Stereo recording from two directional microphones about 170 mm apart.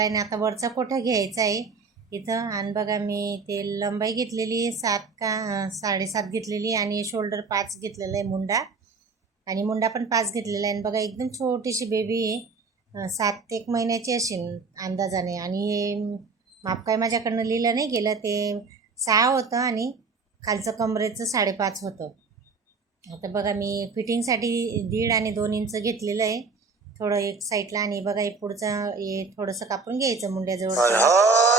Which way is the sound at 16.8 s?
20° right (ahead or behind).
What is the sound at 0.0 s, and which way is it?
Speech, 20° right (ahead or behind).